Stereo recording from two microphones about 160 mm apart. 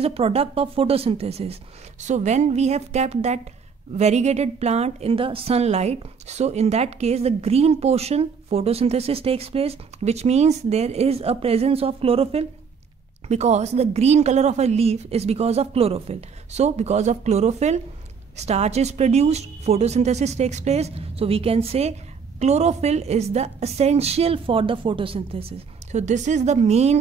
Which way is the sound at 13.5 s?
45° right (ahead or behind).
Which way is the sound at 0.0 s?
40° right (ahead or behind).